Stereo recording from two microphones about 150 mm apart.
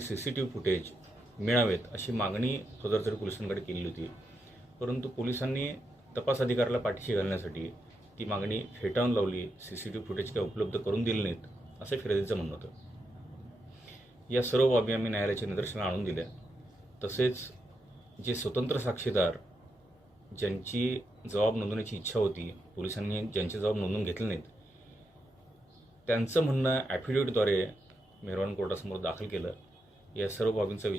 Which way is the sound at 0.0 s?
15° left (ahead or behind).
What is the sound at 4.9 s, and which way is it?
Speech, 15° left (ahead or behind).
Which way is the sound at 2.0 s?
15° left (ahead or behind).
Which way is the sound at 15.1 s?
15° left (ahead or behind).